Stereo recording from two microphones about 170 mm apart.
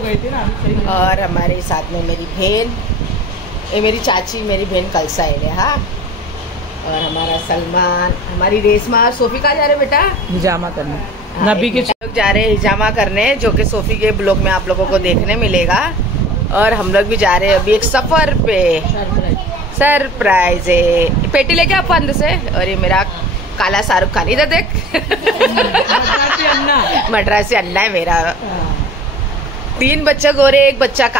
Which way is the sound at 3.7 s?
30° left (ahead or behind).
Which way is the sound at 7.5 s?
60° left (ahead or behind).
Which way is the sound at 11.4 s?
Centre (ahead or behind).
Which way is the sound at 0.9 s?
15° left (ahead or behind).